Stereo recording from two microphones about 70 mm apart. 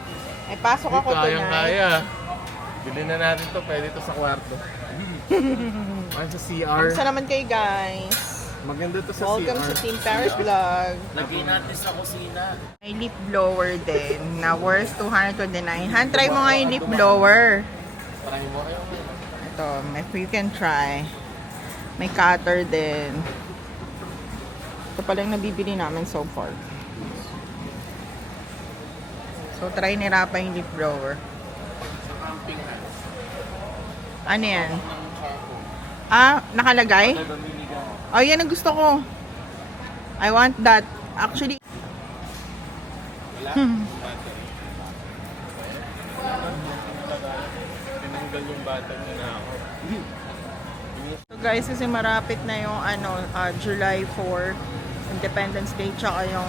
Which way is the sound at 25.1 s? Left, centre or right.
Centre.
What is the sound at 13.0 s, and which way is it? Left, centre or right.
Speech, centre.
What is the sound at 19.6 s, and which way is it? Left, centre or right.
Speech, centre.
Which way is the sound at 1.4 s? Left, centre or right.
Centre.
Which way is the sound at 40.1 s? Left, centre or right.
Right.